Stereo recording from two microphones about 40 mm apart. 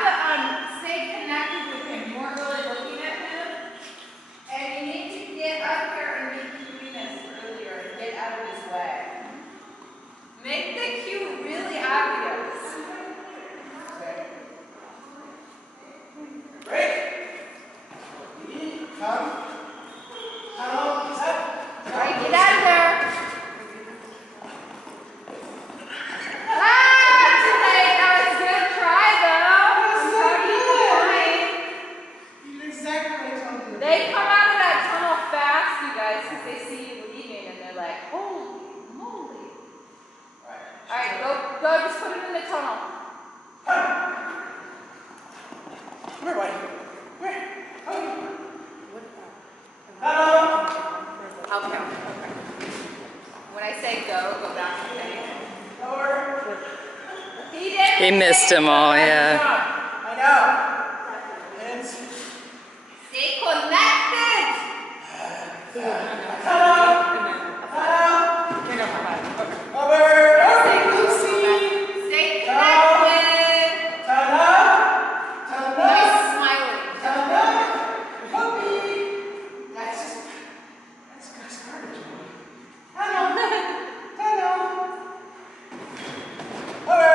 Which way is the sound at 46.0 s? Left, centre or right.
Centre.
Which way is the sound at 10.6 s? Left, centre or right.
Centre.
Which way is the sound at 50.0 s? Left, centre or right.
Centre.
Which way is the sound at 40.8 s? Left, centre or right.
Centre.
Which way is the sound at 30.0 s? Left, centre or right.
Centre.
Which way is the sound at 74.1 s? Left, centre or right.
Centre.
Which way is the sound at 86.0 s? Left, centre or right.
Centre.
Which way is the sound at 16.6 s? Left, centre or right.
Centre.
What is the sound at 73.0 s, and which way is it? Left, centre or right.
Music, right.